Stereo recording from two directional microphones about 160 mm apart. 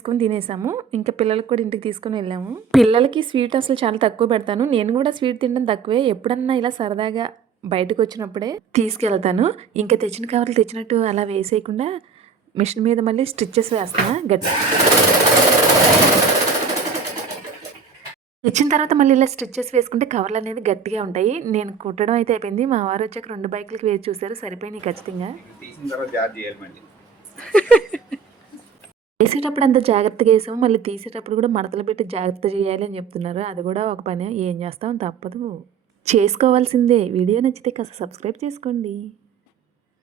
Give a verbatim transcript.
తీసుకొని తినేసాము. ఇంకా పిల్లలకి కూడా ఇంటికి తీసుకొని వెళ్ళాము. పిల్లలకి స్వీట్ అసలు చాలా తక్కువ పెడతాను. నేను కూడా స్వీట్ తినడం తక్కువే. ఎప్పుడన్నా ఇలా సరదాగా బయటకు వచ్చినప్పుడే తీసుకెళ్తాను. ఇంకా తెచ్చిన కవర్లు తెచ్చినట్టు అలా వేసేయకుండా మిషన్ మీద మళ్ళీ స్టిచ్చెస్ వేస్తాను గట్టి. ఇచ్చిన తర్వాత మళ్ళీ ఇలా స్టిచ్చెస్ వేసుకుంటే కవర్లు అనేది గట్టిగా ఉంటాయి. నేను కుట్టడం అయితే అయిపోయింది. మా వారు వచ్చాక రెండు బైకులకి వేసి చూసారు, సరిపోయినాయి ఖచ్చితంగా. వేసేటప్పుడు అంత జాగ్రత్తగా వేసాము, మళ్ళీ తీసేటప్పుడు కూడా మడతలు పెట్టి జాగ్రత్త చేయాలి అని చెప్తున్నారు. అది కూడా ఒక పని, ఏం చేస్తాం తప్పదు, చేసుకోవాల్సిందే. వీడియో నచ్చితే కాస్త సబ్స్క్రైబ్ చేసుకోండి.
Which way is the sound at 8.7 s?
45° right (ahead or behind).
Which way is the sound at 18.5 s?
45° right (ahead or behind).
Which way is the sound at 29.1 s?
40° right (ahead or behind).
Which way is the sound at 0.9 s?
40° right (ahead or behind).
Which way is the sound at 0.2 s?
35° right (ahead or behind).